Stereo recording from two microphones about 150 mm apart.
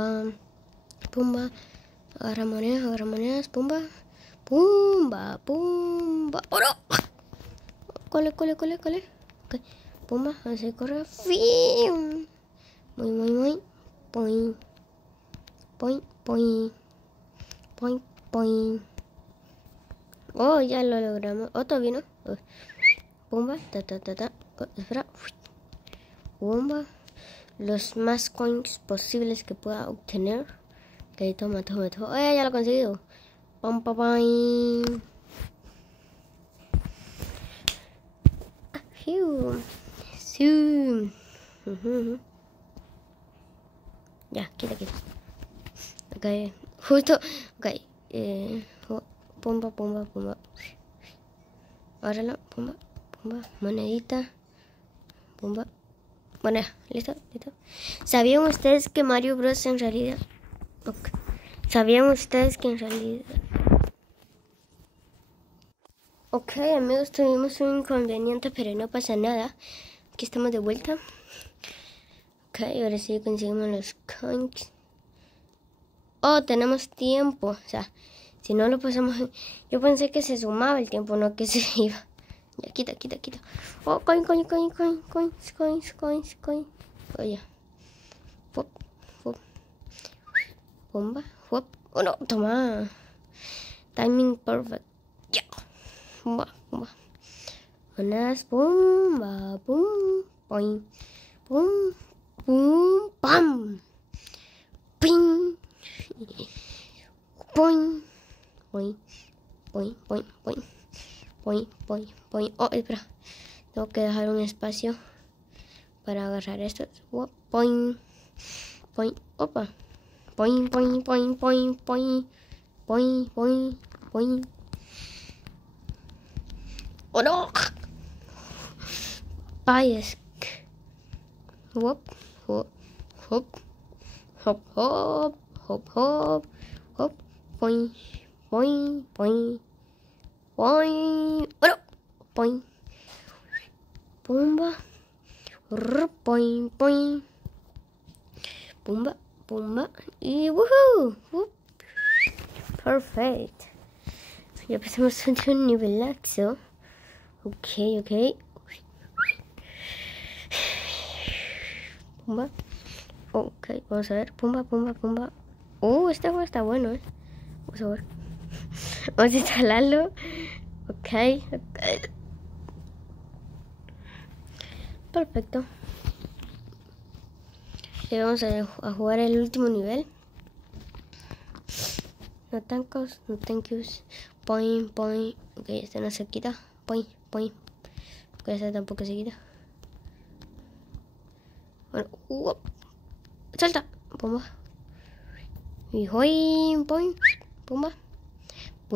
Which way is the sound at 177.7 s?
5° right (ahead or behind).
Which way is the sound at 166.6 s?
Centre (ahead or behind).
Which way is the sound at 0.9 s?
5° left (ahead or behind).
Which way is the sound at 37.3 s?
10° left (ahead or behind).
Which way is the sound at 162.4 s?
5° left (ahead or behind).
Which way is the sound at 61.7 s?
5° right (ahead or behind).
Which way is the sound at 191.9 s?
10° left (ahead or behind).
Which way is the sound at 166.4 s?
10° right (ahead or behind).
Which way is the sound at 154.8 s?
5° right (ahead or behind).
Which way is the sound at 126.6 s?
5° left (ahead or behind).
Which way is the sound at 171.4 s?
15° left (ahead or behind).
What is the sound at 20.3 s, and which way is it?
A woman's voice, 10° left (ahead or behind).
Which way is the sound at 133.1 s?
5° left (ahead or behind).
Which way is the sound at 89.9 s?
5° left (ahead or behind).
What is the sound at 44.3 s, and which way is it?
Speech, centre (ahead or behind).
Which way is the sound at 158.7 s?
5° right (ahead or behind).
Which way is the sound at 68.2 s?
15° right (ahead or behind).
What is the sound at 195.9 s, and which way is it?
Speech, 5° left (ahead or behind).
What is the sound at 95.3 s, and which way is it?
Whispering, 5° left (ahead or behind).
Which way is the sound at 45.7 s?
10° right (ahead or behind).